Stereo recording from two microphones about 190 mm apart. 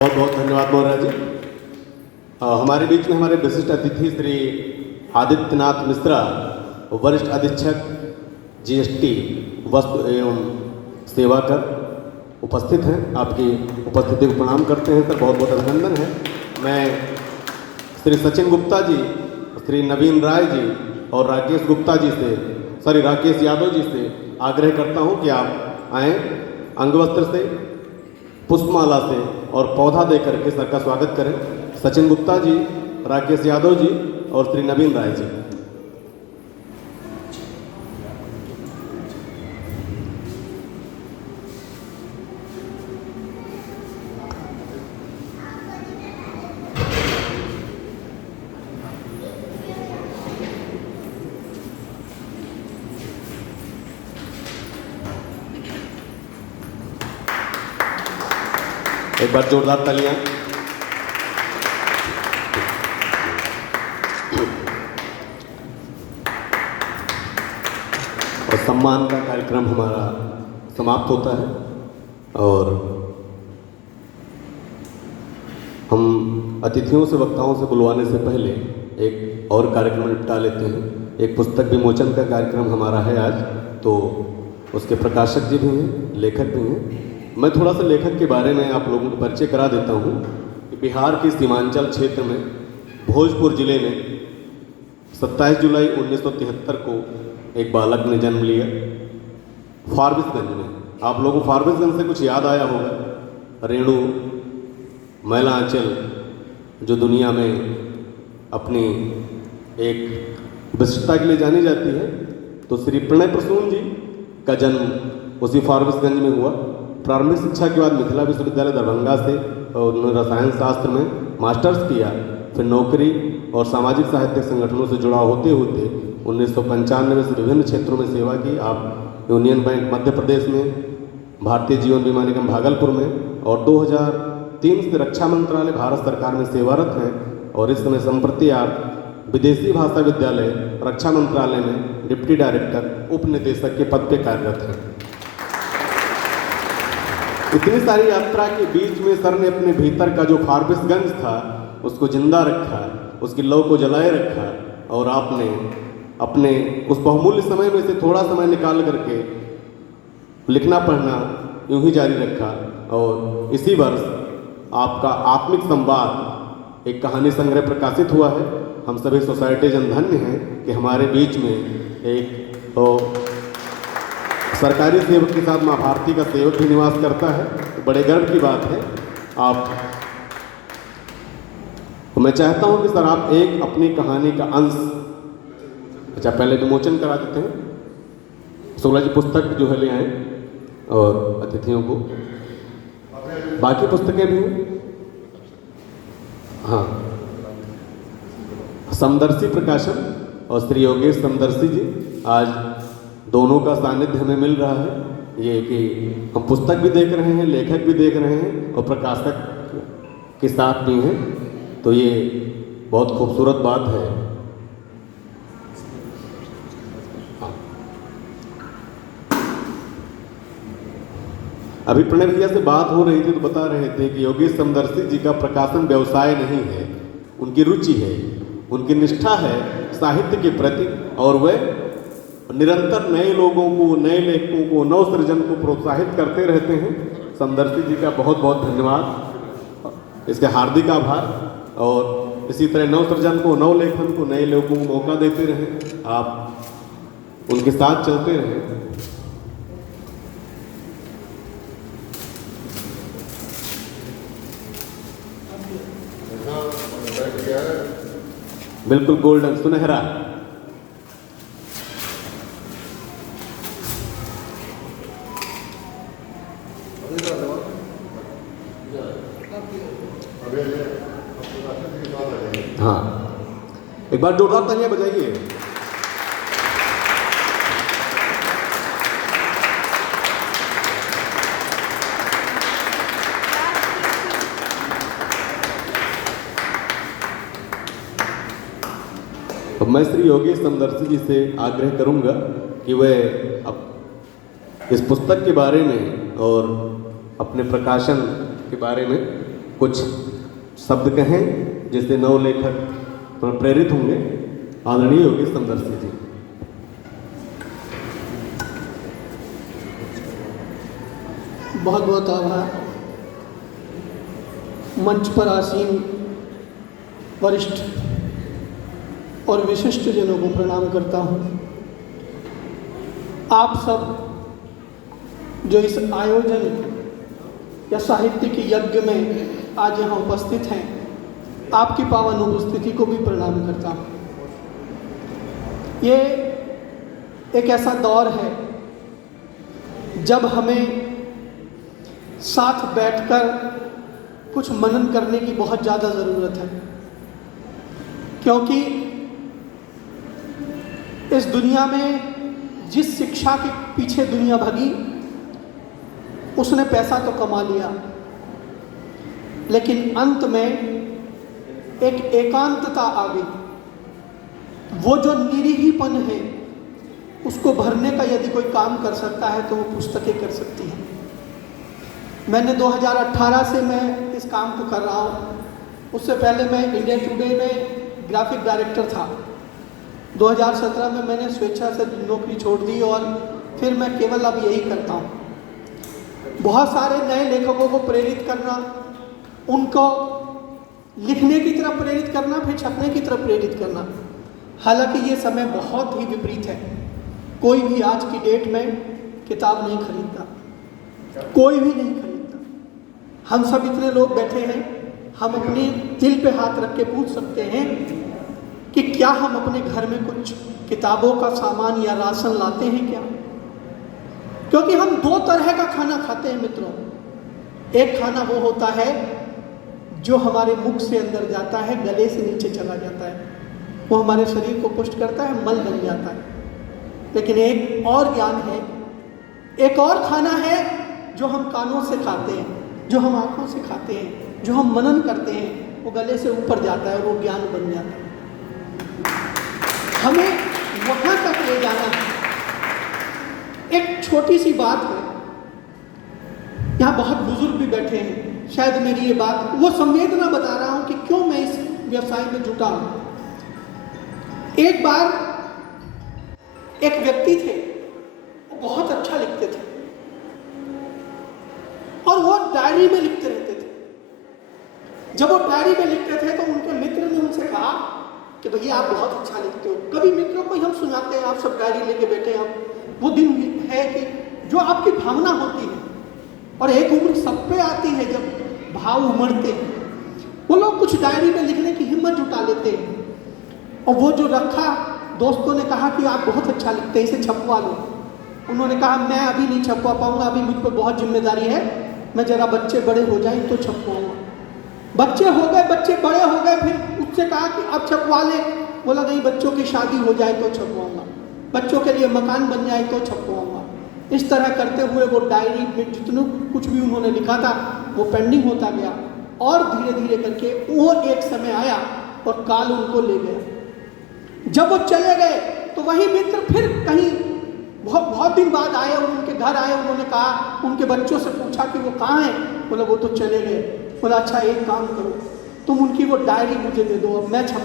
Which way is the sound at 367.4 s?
50° right (ahead or behind).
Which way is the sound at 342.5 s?
50° right (ahead or behind).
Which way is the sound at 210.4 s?
50° right (ahead or behind).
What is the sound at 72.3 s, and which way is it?
A man's voice, 50° right (ahead or behind).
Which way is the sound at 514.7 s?
50° right (ahead or behind).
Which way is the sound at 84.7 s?
50° right (ahead or behind).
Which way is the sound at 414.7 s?
50° right (ahead or behind).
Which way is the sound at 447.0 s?
50° right (ahead or behind).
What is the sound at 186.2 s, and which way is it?
A man's voice, 50° right (ahead or behind).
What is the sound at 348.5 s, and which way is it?
A man's voice, 50° right (ahead or behind).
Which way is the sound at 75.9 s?
50° right (ahead or behind).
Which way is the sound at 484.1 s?
50° right (ahead or behind).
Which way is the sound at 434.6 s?
50° right (ahead or behind).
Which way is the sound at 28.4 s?
50° right (ahead or behind).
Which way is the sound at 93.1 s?
50° right (ahead or behind).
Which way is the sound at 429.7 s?
50° right (ahead or behind).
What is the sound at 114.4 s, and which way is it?
A man's voice, 50° right (ahead or behind).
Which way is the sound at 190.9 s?
50° right (ahead or behind).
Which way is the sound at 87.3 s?
50° right (ahead or behind).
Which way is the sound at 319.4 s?
50° right (ahead or behind).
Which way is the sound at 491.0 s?
50° right (ahead or behind).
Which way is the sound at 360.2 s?
50° right (ahead or behind).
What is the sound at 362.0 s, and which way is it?
A woman's voice, 50° right (ahead or behind).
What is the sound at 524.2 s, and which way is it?
A woman's voice, 50° right (ahead or behind).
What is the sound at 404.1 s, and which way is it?
A man's voice, 50° right (ahead or behind).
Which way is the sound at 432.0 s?
50° right (ahead or behind).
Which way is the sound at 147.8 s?
50° right (ahead or behind).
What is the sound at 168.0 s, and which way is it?
A man's voice, 50° right (ahead or behind).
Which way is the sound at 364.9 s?
50° right (ahead or behind).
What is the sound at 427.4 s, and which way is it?
Speech, 50° right (ahead or behind).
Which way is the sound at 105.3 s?
50° right (ahead or behind).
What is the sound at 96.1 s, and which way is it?
A man's voice, 50° right (ahead or behind).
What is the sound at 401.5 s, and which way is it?
A man's voice, 50° right (ahead or behind).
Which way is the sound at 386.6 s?
50° right (ahead or behind).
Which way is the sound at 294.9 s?
50° right (ahead or behind).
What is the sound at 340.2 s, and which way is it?
A man's voice, 50° right (ahead or behind).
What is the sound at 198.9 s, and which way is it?
A man's voice, 50° right (ahead or behind).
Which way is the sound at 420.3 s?
50° right (ahead or behind).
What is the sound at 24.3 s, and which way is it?
A man's voice, 50° right (ahead or behind).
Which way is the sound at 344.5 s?
50° right (ahead or behind).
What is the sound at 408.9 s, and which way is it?
Speech, 50° right (ahead or behind).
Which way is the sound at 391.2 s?
50° right (ahead or behind).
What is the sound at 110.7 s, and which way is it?
A man's voice, 50° right (ahead or behind).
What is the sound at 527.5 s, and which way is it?
A woman's voice, 50° right (ahead or behind).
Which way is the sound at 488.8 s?
50° right (ahead or behind).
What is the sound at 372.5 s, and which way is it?
A woman's voice, 50° right (ahead or behind).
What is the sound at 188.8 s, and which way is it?
A man's voice, 50° right (ahead or behind).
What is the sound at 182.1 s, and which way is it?
A man's voice, 50° right (ahead or behind).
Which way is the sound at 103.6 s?
50° right (ahead or behind).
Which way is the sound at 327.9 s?
50° right (ahead or behind).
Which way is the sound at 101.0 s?
50° right (ahead or behind).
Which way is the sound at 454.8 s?
50° right (ahead or behind).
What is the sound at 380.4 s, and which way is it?
A woman's voice, 50° right (ahead or behind).